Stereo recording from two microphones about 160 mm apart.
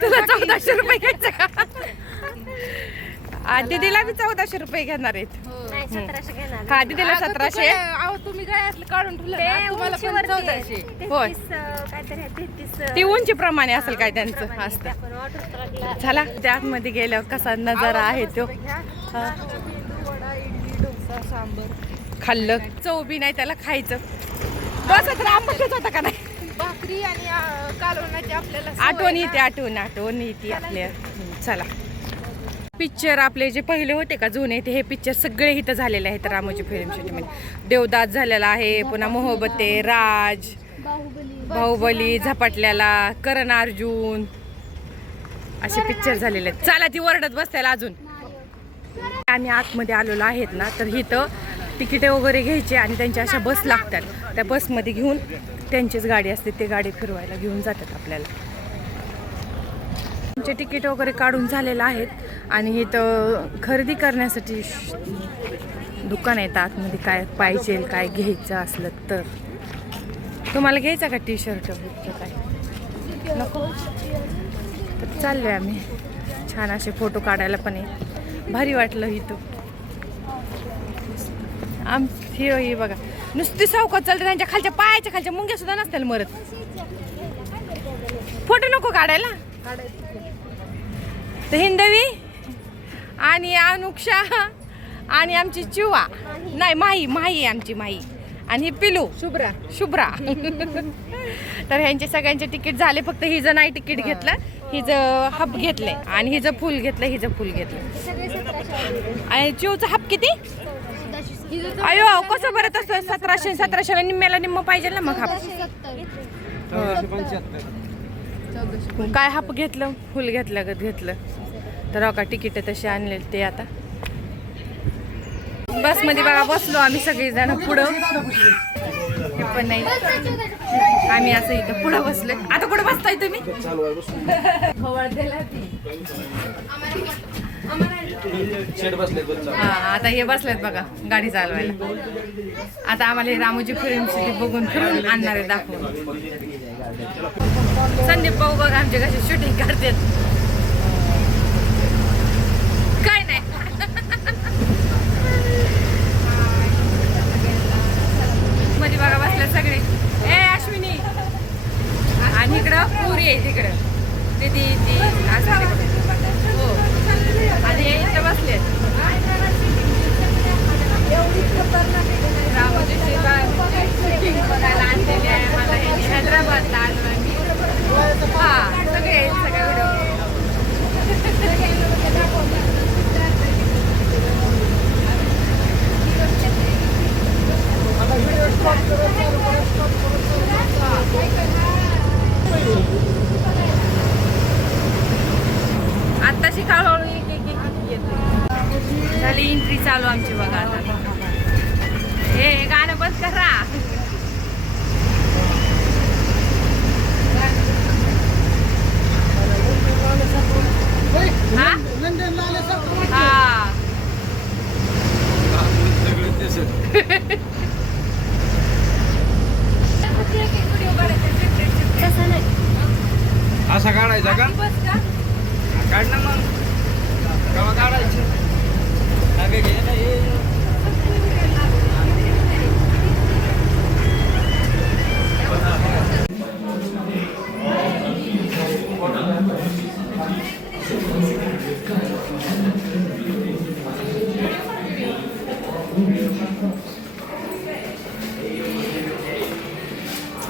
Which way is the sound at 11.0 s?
5° right (ahead or behind).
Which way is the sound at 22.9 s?
Centre (ahead or behind).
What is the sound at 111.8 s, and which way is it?
Speech, 15° right (ahead or behind).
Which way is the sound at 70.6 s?
10° right (ahead or behind).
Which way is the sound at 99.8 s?
5° right (ahead or behind).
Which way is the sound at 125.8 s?
10° right (ahead or behind).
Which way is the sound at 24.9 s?
Centre (ahead or behind).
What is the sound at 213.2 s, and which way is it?
Vehicle, 5° right (ahead or behind).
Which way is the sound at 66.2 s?
5° right (ahead or behind).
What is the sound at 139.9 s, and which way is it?
A woman's voice, centre (ahead or behind).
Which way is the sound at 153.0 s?
Centre (ahead or behind).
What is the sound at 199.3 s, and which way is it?
Music, 15° right (ahead or behind).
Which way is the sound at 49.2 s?
15° right (ahead or behind).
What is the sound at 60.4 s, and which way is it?
A woman's voice, 15° right (ahead or behind).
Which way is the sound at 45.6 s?
15° right (ahead or behind).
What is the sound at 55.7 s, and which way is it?
A woman's voice, 10° right (ahead or behind).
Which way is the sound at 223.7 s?
60° right (ahead or behind).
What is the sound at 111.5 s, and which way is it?
Speech, 5° left (ahead or behind).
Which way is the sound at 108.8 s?
5° left (ahead or behind).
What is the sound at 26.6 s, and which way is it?
Speech, 25° right (ahead or behind).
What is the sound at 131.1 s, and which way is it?
Speech, 5° right (ahead or behind).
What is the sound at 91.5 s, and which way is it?
Speech, 15° right (ahead or behind).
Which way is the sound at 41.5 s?
5° right (ahead or behind).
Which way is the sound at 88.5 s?
15° right (ahead or behind).